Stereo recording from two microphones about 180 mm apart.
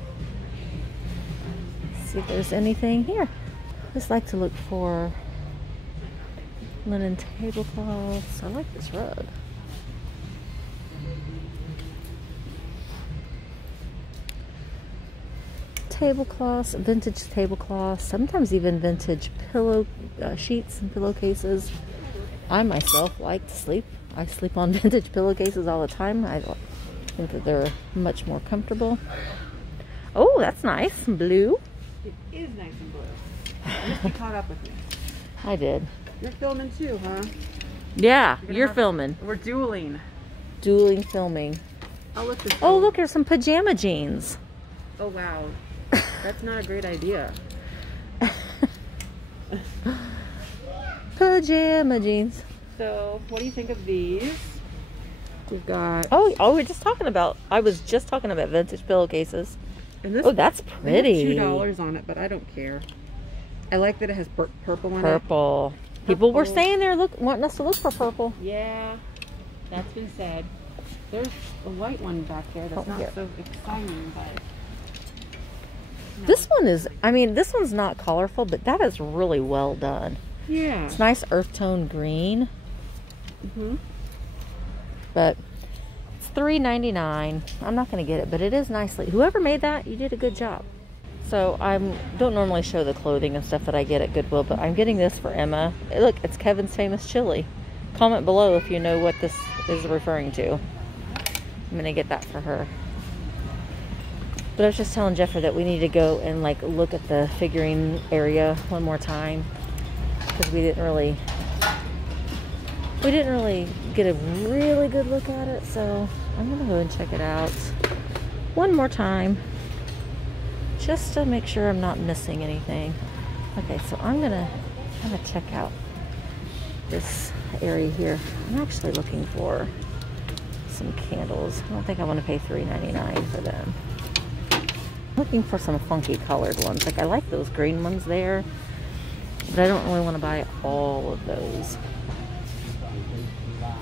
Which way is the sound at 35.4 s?
5° left (ahead or behind).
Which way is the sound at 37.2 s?
55° left (ahead or behind).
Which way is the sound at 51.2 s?
20° left (ahead or behind).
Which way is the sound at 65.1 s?
5° right (ahead or behind).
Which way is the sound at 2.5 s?
15° left (ahead or behind).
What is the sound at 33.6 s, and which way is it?
Speech, 5° left (ahead or behind).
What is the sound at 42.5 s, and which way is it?
Speech, 10° left (ahead or behind).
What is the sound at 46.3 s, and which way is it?
Speech, 50° right (ahead or behind).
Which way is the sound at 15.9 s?
20° left (ahead or behind).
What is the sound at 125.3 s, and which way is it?
Speech, 10° right (ahead or behind).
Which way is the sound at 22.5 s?
30° left (ahead or behind).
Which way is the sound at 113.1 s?
10° right (ahead or behind).